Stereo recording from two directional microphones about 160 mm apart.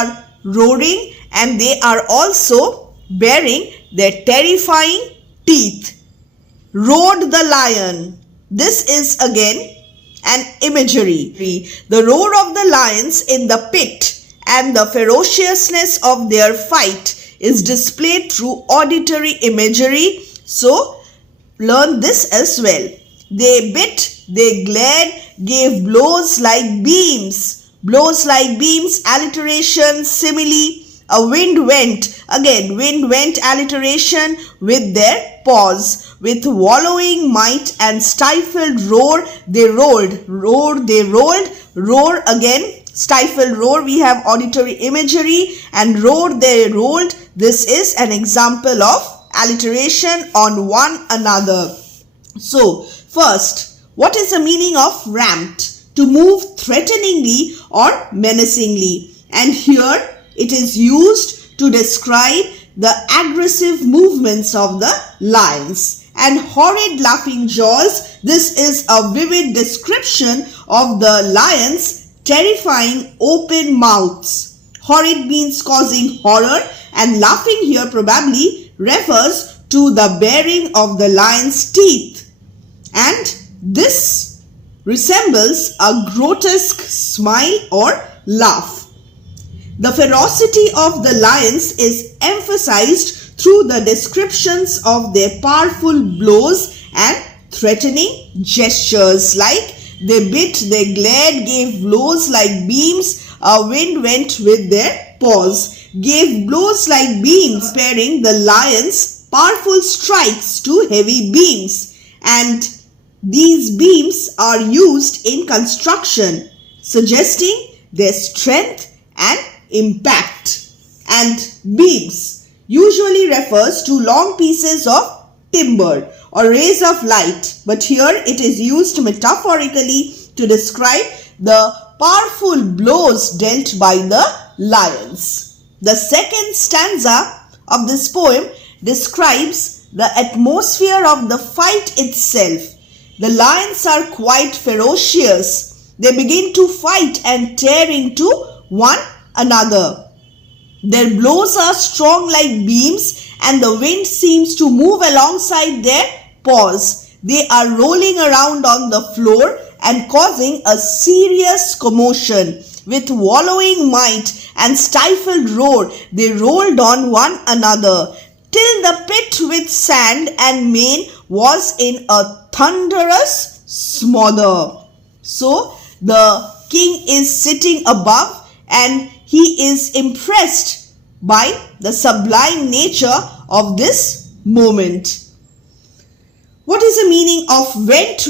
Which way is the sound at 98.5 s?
30° left (ahead or behind).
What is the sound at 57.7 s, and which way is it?
Speech, 35° left (ahead or behind).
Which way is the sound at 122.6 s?
35° left (ahead or behind).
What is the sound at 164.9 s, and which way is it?
A woman's voice, 25° left (ahead or behind).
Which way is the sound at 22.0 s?
20° left (ahead or behind).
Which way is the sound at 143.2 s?
35° left (ahead or behind).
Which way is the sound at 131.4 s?
35° left (ahead or behind).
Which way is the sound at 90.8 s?
40° left (ahead or behind).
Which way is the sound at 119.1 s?
35° left (ahead or behind).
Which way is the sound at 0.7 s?
20° left (ahead or behind).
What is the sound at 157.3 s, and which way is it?
A woman's voice, 25° left (ahead or behind).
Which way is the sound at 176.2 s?
30° left (ahead or behind).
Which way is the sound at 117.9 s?
35° left (ahead or behind).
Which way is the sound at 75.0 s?
35° left (ahead or behind).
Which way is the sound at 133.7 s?
25° left (ahead or behind).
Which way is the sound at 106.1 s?
30° left (ahead or behind).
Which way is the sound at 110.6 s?
35° left (ahead or behind).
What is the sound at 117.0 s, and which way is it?
A woman's voice, 35° left (ahead or behind).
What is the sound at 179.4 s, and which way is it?
A woman's voice, 30° left (ahead or behind).